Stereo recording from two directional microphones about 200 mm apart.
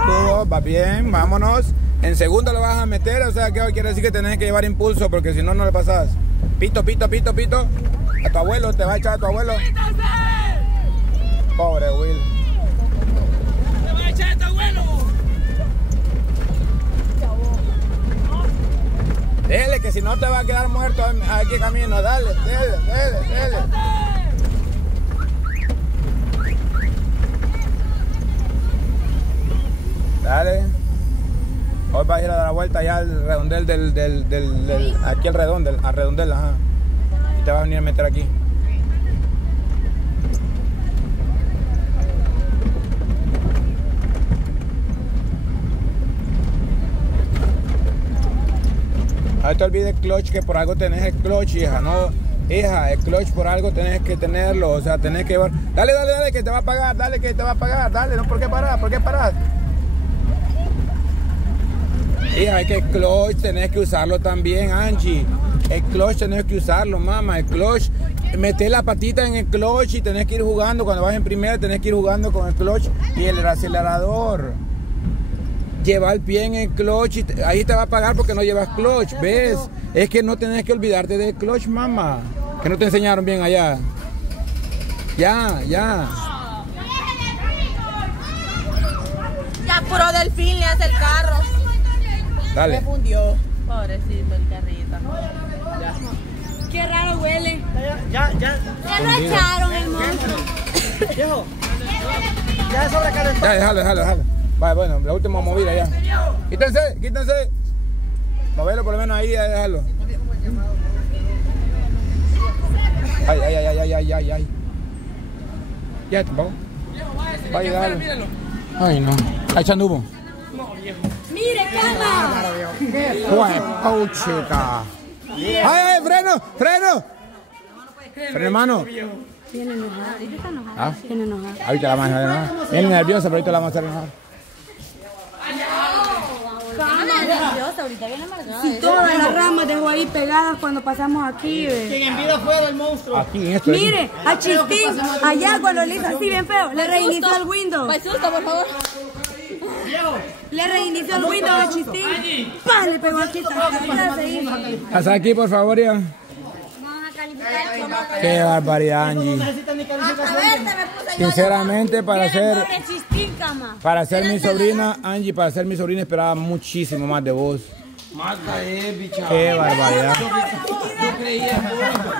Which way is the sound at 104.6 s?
20° right (ahead or behind).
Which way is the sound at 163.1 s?
10° left (ahead or behind).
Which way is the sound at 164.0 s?
25° right (ahead or behind).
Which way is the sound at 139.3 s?
35° right (ahead or behind).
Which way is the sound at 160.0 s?
15° left (ahead or behind).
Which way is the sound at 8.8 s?
15° right (ahead or behind).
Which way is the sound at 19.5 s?
35° right (ahead or behind).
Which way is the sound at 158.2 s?
20° right (ahead or behind).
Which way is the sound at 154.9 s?
50° right (ahead or behind).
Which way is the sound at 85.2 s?
50° right (ahead or behind).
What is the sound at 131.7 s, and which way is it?
Speech, 10° right (ahead or behind).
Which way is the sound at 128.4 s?
45° right (ahead or behind).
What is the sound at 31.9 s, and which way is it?
Speech, 20° right (ahead or behind).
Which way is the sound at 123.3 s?
25° right (ahead or behind).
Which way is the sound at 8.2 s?
40° right (ahead or behind).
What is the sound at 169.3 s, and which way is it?
A man's voice, 35° right (ahead or behind).